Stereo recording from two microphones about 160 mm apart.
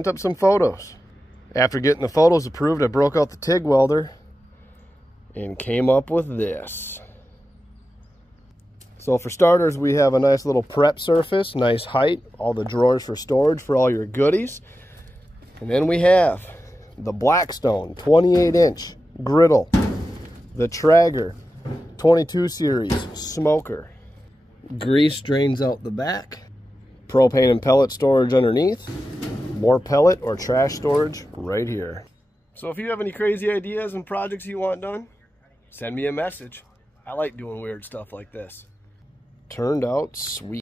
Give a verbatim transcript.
Up some photos. After getting the photos approved, I broke out the TIG welder and came up with this. So for starters, we have a nice little prep surface, nice height, all the drawers for storage for all your goodies. And then we have the Blackstone twenty-eight inch griddle, the Traeger twenty-two series smoker. Grease drains out the back, propane and pellet storage underneath. More pellet or trash storage right here. So if you have any crazy ideas and projects you want done, send me a message. I like doing weird stuff like this. Turned out sweet.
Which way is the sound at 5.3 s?
10° left (ahead or behind).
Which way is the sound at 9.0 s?
15° left (ahead or behind).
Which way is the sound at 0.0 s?
20° left (ahead or behind).